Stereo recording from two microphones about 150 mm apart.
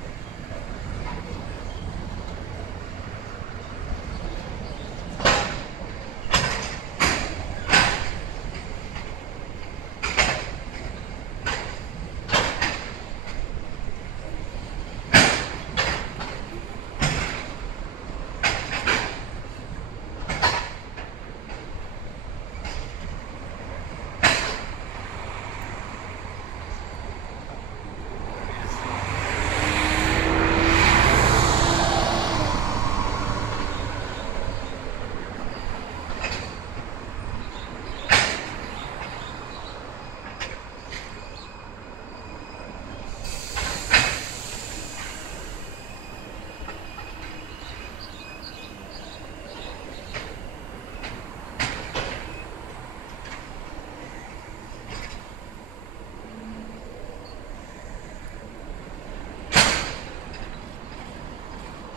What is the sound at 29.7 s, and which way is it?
Vehicle, 10° left (ahead or behind).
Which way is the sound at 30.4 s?
45° right (ahead or behind).